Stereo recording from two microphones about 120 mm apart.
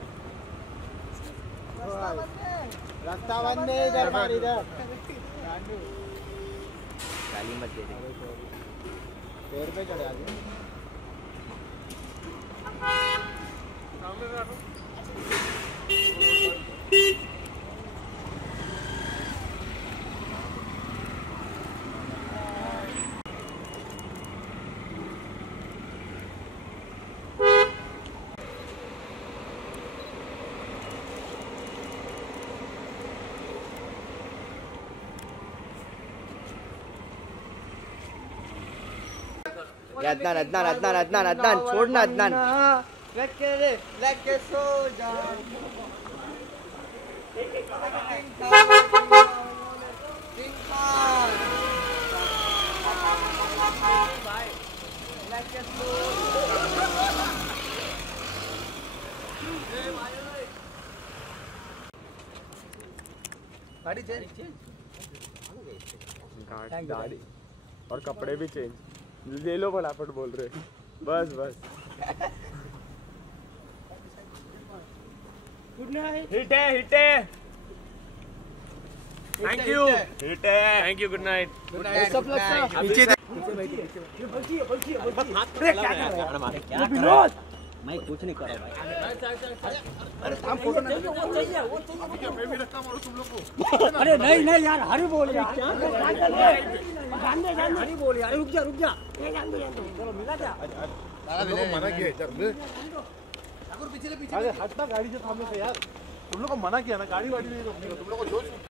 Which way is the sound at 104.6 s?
60° right (ahead or behind).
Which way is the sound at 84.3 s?
45° right (ahead or behind).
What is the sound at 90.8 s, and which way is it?
Speech, 25° left (ahead or behind).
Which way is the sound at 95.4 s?
40° left (ahead or behind).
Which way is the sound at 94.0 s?
50° right (ahead or behind).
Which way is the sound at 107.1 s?
40° right (ahead or behind).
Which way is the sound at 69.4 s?
15° left (ahead or behind).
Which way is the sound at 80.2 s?
75° left (ahead or behind).